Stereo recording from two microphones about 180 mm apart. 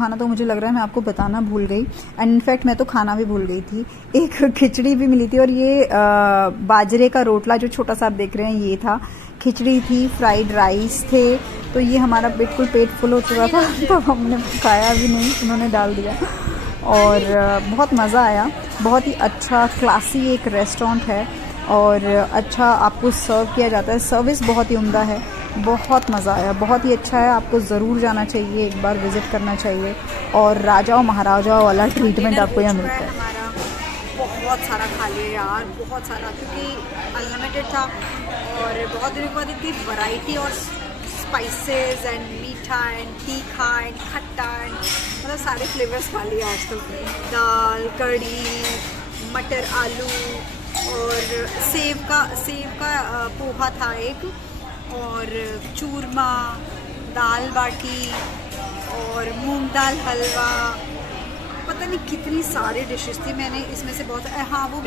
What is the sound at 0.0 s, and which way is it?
Speech, 15° left (ahead or behind).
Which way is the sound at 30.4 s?
15° left (ahead or behind).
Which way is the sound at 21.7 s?
15° left (ahead or behind).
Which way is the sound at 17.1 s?
15° left (ahead or behind).